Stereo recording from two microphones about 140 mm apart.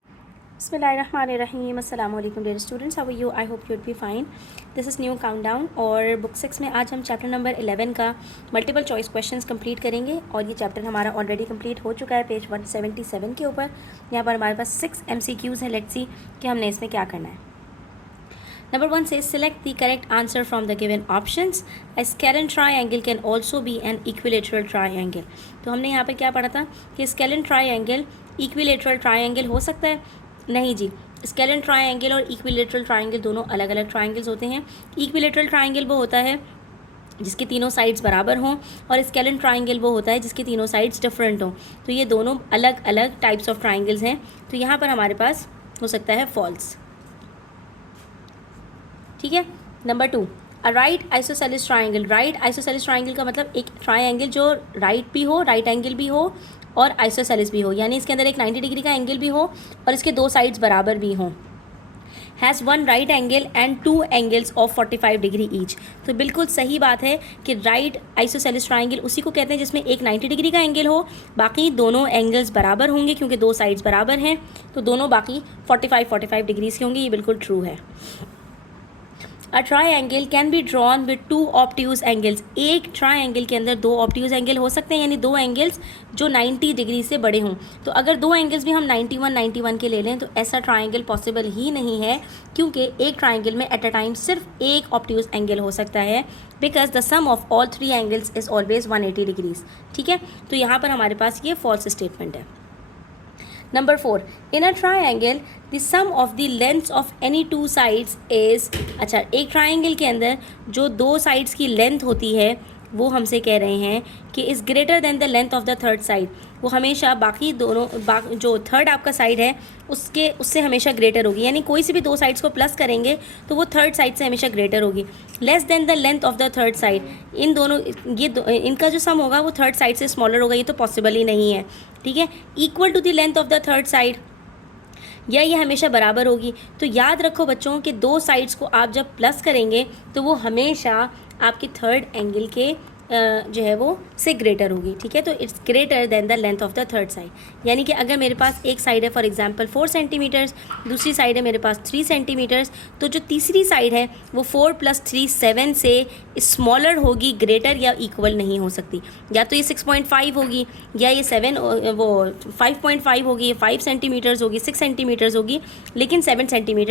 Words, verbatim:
बिस्मिल्लाहिर्रहमानिर्रहीम अस्सलाम वालेकुम dear students, how are you? I hope you would be fine. This is new countdown और book six में आज हम चैप्टर नंबर इलेवन का मल्टीपल चॉइस क्वेश्चंस कंप्लीट करेंगे और ये चैप्टर हमारा ऑलरेडी कंप्लीट हो चुका है पेज वन सेवेंटी सेवन के ऊपर। यहाँ पर हमारे पास सिक्स एमसीक्यूज़ हैं। लेट्स सी कि हमने इसमें क्या करना है। Number one says select the correct answer from the given options. A scalene triangle can also be an equilateral triangle. तो हमने यहाँ पर क्या पढ़ा था कि scalene triangle equilateral triangle हो सकता है? नहीं जी, scalene triangle और equilateral triangle दोनों अलग अलग triangles होते हैं। equilateral triangle वो होता है जिसके तीनों साइड्स बराबर हों और स्केलेन ट्राइंगल वो होता है जिसके तीनों साइड्स डिफरेंट हों। तो ये दोनों अलग अलग टाइप्स ऑफ ट्राइंगल्स हैं। तो यहाँ पर हमारे पास हो सकता है फॉल्स। ठीक है। Number two, a right isosceles triangle. Right isosceles triangle का मतलब एक ट्राइंगल जो राइट भी हो, राइट एंगल भी हो और आइसोसेलेस भी हो, यानी इसके अंदर एक नाइन्टी डिग्री का एंगल भी हो और इसके दो साइड्स बराबर भी हों। Has one right angle and two angles of forty five degree each. तो बिल्कुल सही बात है कि राइट आइसोसेलेस ट्राइंगल उसी को कहते हैं जिसमें एक नाइन्टी डिग्री का एंगल हो, बाकी दोनों एंगल्स बराबर होंगे क्योंकि दो साइड्स बराबर हैं, तो दोनों बाकी forty five forty five degrees के होंगे। ये बिल्कुल ट्रू है। A triangle can be drawn with two obtuse angles. एक ट्राइंगल के अंदर दो ऑब्ट्यूज एंगल हो सकते हैं, यानी दो एंगल्स जो नाइन्टी डिग्री से बड़े हों। तो अगर दो एंगल्स भी हम नाइन्टी वन नाइन्टी वन के ले लें तो ऐसा ट्राइंगल पॉसिबल ही नहीं है, क्योंकि एक ट्राइंगल में एट अ टाइम सिर्फ एक ऑब्ट्यूज एंगल हो सकता है, because the some of all three angles is always one eighty degrees. ठीक है, तो यहाँ पर हमारे पास ये फॉल्स स्टेटमेंट है। Number four, in a triangle, the sum of the lengths of any two sides is। अच्छा, एक ट्राइंगल के अंदर जो दो साइड्स की लेंथ होती है वो हमसे कह रहे हैं कि is greater than the length of the third side. वो हमेशा बाकी दोनों बा, जो थर्ड आपका साइड है उसके उससे हमेशा ग्रेटर होगी, यानी कोई सी भी दो साइड्स को प्लस करेंगे तो वो थर्ड साइड से हमेशा ग्रेटर होगी। Less than the length of the third side, इन दोनों ये दो, इनका जो सम होगा वो थर्ड साइड से स्मॉलर होगा। ये तो पॉसिबल ही नहीं है। ठीक है। Equal to the length of the third side, या ये हमेशा बराबर होगी। तो याद रखो बच्चों कि दो साइड्स को आप जब प्लस करेंगे तो वो हमेशा आपके थर्ड एंगल के जो है वो से ग्रेटर होगी। ठीक है, तो it's greater than the length of the third side. यानी कि अगर मेरे पास एक साइड है फॉर एग्जांपल फोर सेंटीमीटर्स, दूसरी साइड है मेरे पास थ्री सेंटीमीटर्स, तो जो तीसरी साइड है वो फोर प्लस थ्री सेवन से स्मॉलर होगी, ग्रेटर या इक्वल नहीं हो सकती। या तो ये सिक्स पॉइंट फाइव होगी, या ये सेवन वो फाइव पॉइंट फाइव होगी, फाइव सेंटीमीटर्स होगी, सिक्स सेंटीमीटर्स होगी, लेकिन सेवन सेंटीमीटर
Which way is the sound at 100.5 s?
45° left (ahead or behind).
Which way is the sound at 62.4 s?
40° left (ahead or behind).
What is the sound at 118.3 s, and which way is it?
A woman's voice, 55° left (ahead or behind).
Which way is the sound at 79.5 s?
35° left (ahead or behind).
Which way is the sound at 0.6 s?
15° left (ahead or behind).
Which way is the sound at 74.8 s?
35° left (ahead or behind).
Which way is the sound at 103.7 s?
30° left (ahead or behind).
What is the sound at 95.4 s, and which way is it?
A woman's voice, 45° left (ahead or behind).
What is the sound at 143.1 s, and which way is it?
A woman's voice, 40° left (ahead or behind).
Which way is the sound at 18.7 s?
35° left (ahead or behind).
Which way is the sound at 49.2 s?
35° left (ahead or behind).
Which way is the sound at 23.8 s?
50° left (ahead or behind).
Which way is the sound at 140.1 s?
35° left (ahead or behind).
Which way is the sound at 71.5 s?
50° left (ahead or behind).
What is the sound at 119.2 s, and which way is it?
A woman's voice, 60° left (ahead or behind).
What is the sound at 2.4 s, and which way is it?
A woman's voice, 30° left (ahead or behind).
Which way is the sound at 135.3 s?
50° left (ahead or behind).